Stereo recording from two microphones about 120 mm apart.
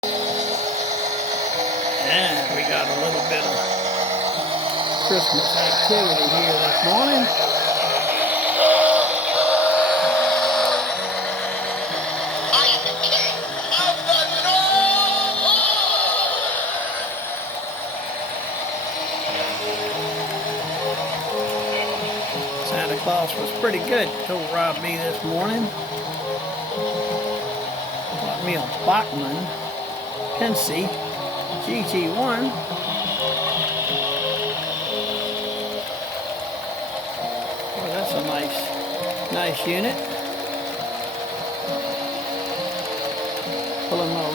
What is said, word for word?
And we got a little bit of Christmas activity here this morning. Santa Claus was pretty good, told Rob B this morning. Got me a Bachmann Pensy G T one. Oh, that's a nice, nice unit. Pulling my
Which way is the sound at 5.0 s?
40° right (ahead or behind).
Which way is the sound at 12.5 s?
5° left (ahead or behind).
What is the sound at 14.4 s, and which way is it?
Music, 10° left (ahead or behind).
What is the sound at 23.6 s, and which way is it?
Speech, centre (ahead or behind).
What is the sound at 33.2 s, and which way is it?
Music, 20° right (ahead or behind).